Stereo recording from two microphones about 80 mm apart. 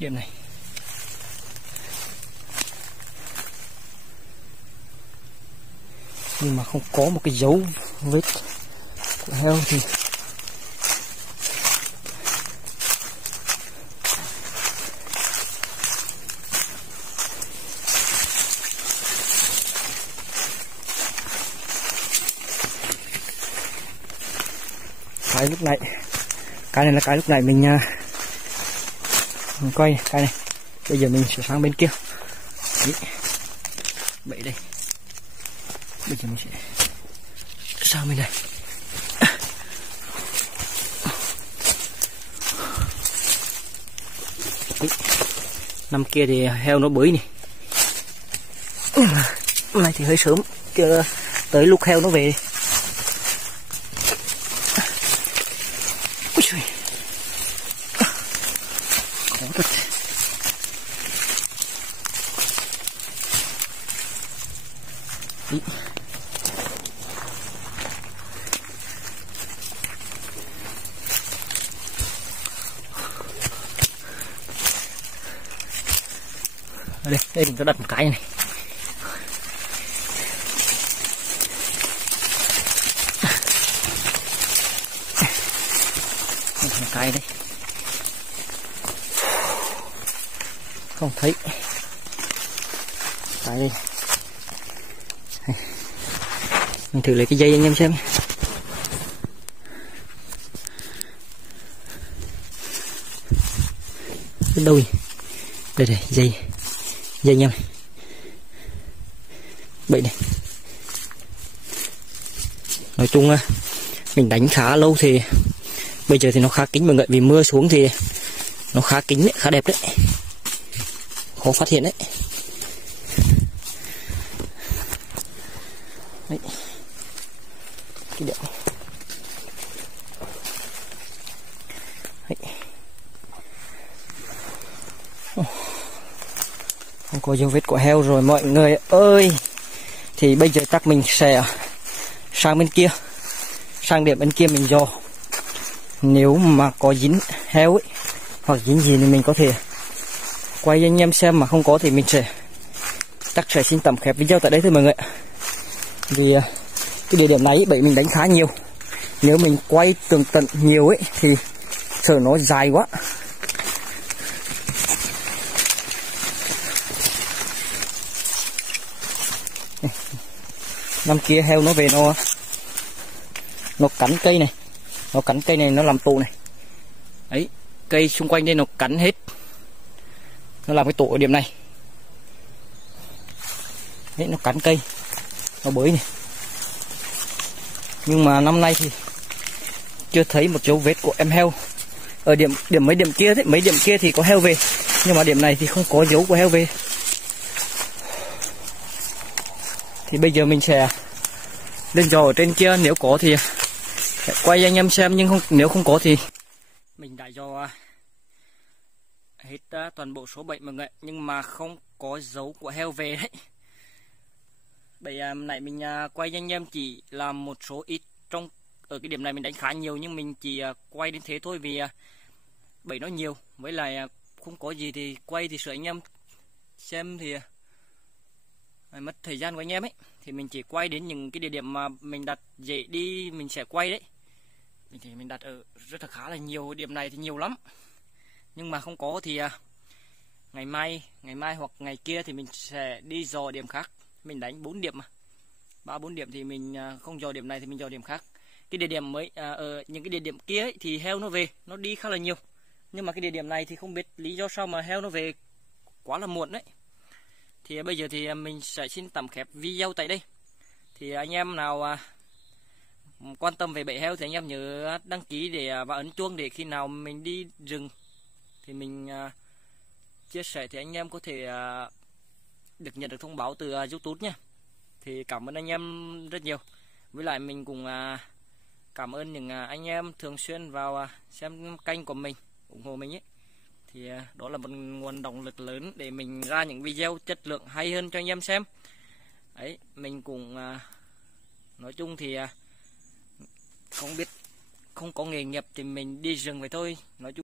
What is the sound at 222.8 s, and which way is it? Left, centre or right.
Speech, centre.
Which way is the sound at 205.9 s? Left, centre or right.
Centre.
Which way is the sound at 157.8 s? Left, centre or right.
Left.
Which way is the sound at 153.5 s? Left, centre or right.
Left.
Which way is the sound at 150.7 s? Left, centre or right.
Left.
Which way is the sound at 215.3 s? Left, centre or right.
Left.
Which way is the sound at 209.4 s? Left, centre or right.
Centre.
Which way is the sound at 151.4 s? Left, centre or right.
Centre.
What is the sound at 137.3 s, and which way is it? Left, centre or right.
Speech, centre.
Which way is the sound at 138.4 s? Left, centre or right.
Left.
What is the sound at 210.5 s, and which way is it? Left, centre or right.
Speech, centre.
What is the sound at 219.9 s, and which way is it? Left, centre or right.
Speech, centre.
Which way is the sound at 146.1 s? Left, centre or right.
Centre.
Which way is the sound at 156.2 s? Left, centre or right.
Left.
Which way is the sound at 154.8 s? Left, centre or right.
Centre.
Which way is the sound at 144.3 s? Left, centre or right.
Centre.